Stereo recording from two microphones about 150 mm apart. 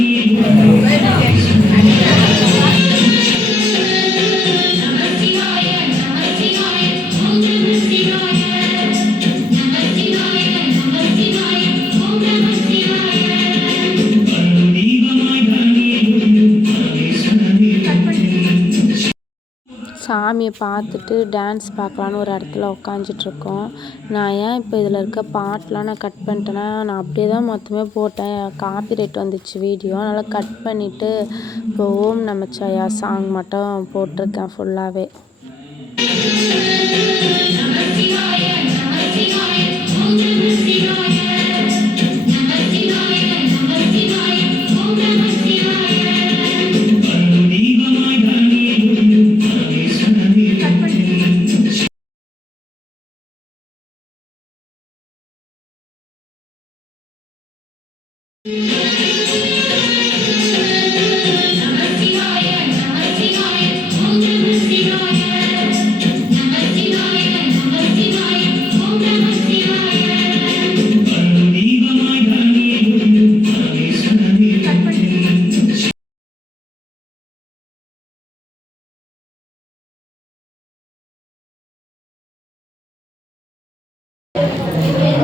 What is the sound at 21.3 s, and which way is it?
Speech, 30° left (ahead or behind).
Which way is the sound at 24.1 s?
35° left (ahead or behind).